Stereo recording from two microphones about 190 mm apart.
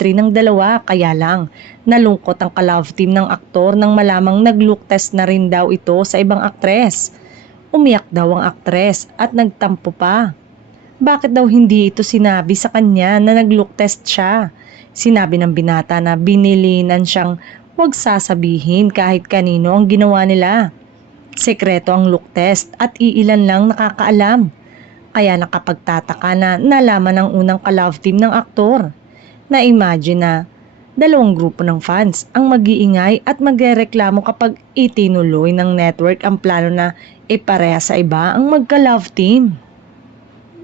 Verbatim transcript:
chemistry ng dalawa, kaya lang nalungkot ang ka-love team ng aktor nang malamang nag-look test na rin daw ito sa ibang aktres. Umiyak daw ang aktres at nagtampo pa. Bakit daw hindi ito sinabi sa kanya na nag-look test siya? Sinabi ng binata na binilinan siyang huwag sasabihin kahit kanino ang ginawa nila. Sekreto ang look test at iilan lang nakakaalam. Kaya nakapagtataka na nalaman ng unang ka-love team ng aktor. Na-imagine na dalawang grupo ng fans ang mag-iingay at magrereklamo kapag itinuloy ng network ang plano na ipareha sa iba ang magka-love team.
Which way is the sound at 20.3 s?
50° right (ahead or behind).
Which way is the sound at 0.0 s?
45° right (ahead or behind).